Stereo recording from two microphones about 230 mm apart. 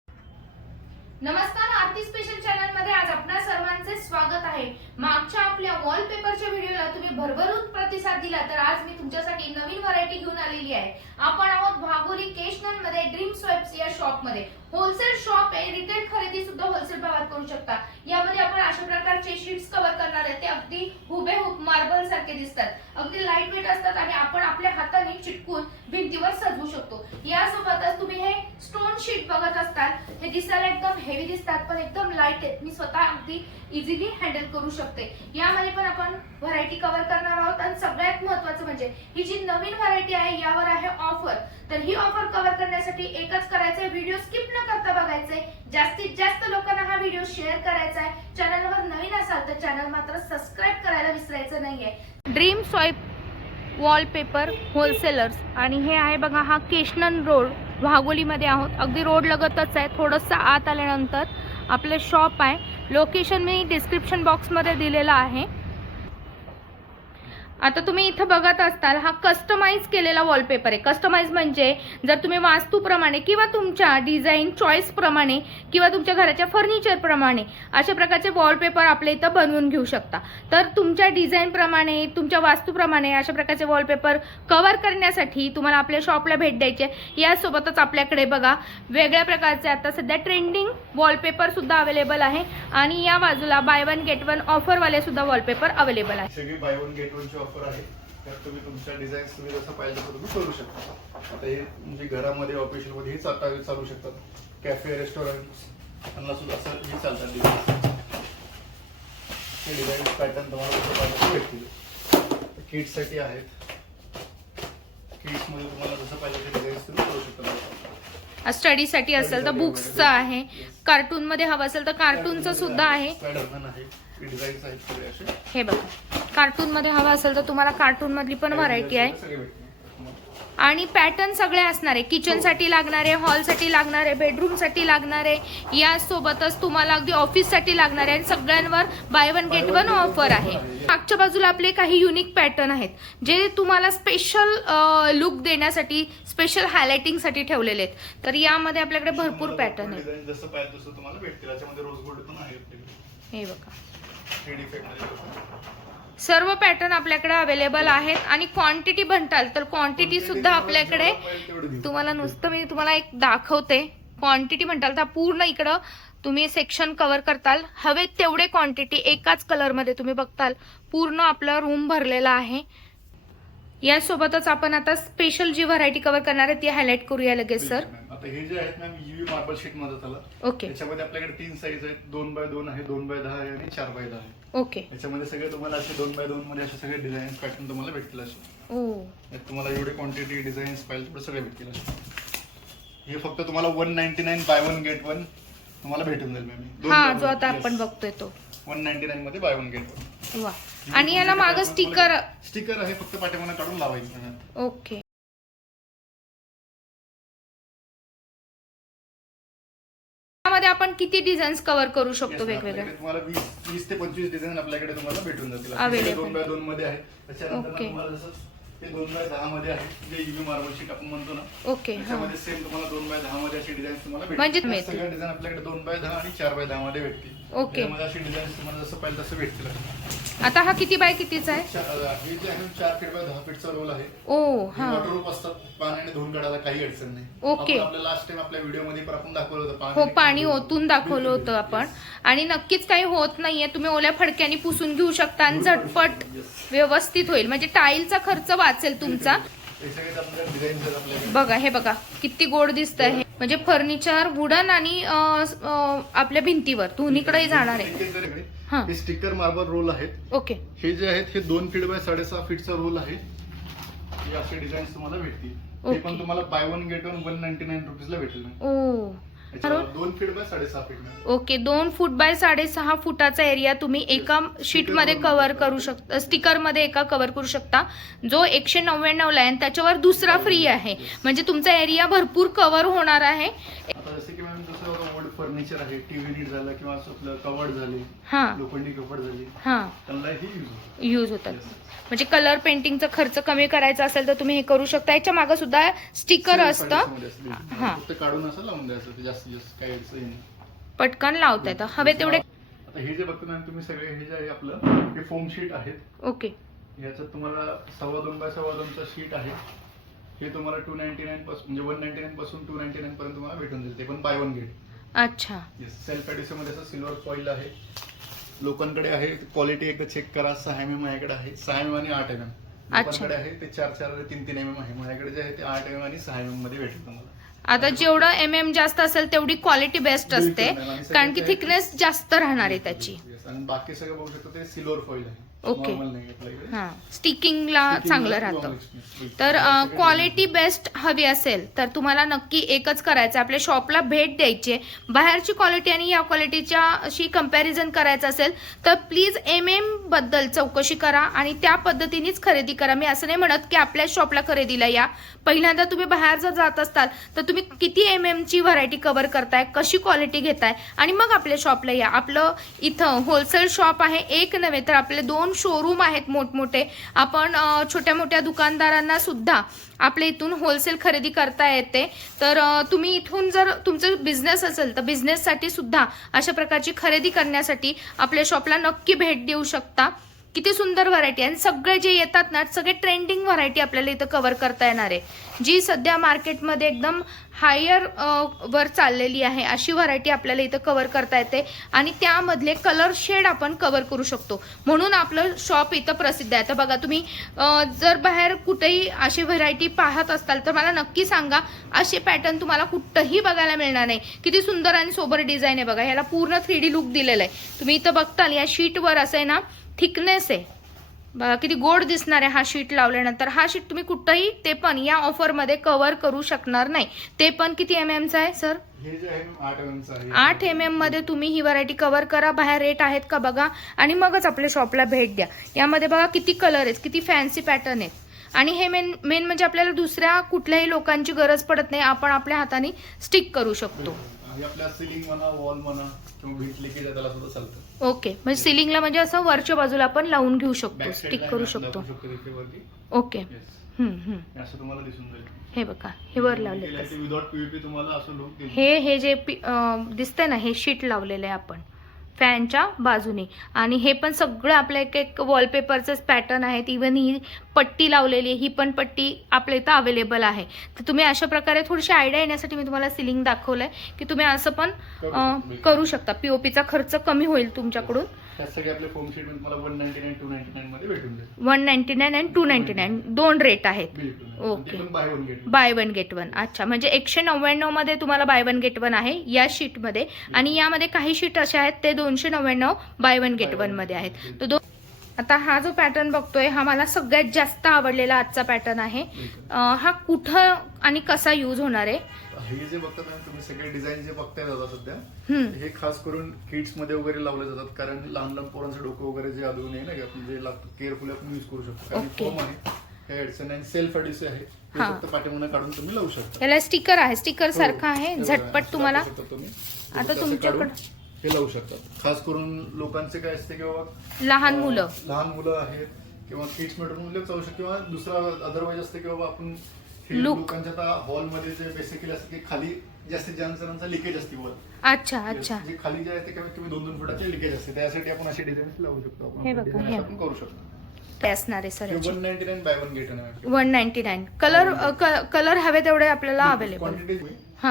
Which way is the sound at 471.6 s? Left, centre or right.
Centre.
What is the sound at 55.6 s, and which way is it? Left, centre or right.
A woman's voice, centre.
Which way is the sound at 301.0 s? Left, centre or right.
Centre.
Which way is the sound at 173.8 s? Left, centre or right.
Centre.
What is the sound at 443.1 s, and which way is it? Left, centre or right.
A woman's voice, centre.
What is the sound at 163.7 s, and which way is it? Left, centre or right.
A woman's voice, centre.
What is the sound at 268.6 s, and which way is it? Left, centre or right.
A woman's voice, centre.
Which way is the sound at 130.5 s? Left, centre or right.
Centre.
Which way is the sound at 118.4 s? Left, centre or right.
Centre.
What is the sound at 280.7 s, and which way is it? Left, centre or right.
A woman's voice, centre.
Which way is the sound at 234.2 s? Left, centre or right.
Centre.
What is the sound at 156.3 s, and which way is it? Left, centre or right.
A woman's voice, centre.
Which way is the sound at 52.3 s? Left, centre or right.
Centre.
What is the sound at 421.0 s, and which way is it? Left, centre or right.
A woman's voice, centre.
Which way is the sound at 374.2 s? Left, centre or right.
Centre.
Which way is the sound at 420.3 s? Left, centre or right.
Centre.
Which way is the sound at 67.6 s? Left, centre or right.
Centre.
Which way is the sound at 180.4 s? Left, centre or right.
Centre.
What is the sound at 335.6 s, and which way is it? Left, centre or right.
A woman's voice, centre.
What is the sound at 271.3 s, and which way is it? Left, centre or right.
A woman's voice, centre.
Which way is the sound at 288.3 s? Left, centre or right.
Centre.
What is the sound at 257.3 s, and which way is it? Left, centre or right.
A woman's voice, centre.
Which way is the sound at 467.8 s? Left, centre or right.
Centre.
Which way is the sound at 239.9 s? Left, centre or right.
Centre.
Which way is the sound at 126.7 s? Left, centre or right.
Right.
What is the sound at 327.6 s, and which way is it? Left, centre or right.
A woman's voice, centre.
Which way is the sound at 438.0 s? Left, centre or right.
Centre.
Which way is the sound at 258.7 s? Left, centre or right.
Centre.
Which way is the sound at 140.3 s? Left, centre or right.
Centre.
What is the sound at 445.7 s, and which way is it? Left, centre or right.
A woman's voice, centre.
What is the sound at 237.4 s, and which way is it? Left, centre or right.
A woman's voice, centre.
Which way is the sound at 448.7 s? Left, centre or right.
Centre.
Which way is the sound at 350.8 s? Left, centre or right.
Centre.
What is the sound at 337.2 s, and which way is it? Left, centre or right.
A woman's voice, centre.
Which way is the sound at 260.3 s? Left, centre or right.
Centre.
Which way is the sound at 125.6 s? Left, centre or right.
Centre.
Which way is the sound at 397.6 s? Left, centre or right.
Centre.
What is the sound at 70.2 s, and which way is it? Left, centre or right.
A woman's voice, centre.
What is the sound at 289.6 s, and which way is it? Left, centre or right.
A woman's voice, centre.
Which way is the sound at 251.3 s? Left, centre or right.
Centre.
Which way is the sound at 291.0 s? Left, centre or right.
Centre.